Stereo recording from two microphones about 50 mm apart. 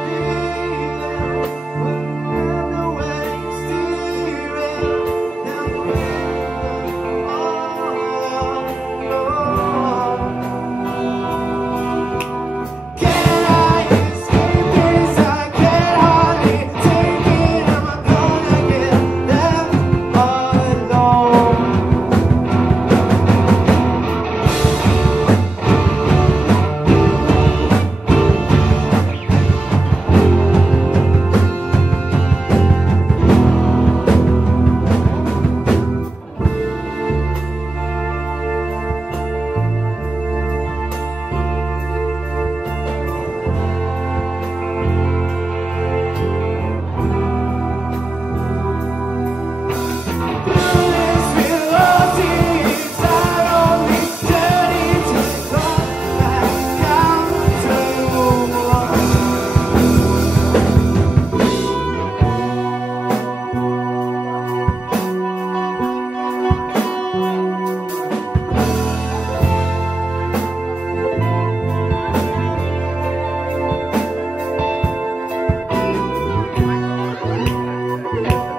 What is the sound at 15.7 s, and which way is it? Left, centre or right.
Music, right.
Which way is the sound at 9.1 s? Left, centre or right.
Centre.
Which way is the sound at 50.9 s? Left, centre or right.
Centre.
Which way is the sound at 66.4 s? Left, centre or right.
Centre.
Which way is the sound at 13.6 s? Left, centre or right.
Right.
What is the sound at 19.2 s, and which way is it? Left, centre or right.
Music, right.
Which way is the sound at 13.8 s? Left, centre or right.
Centre.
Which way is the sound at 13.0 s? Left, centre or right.
Centre.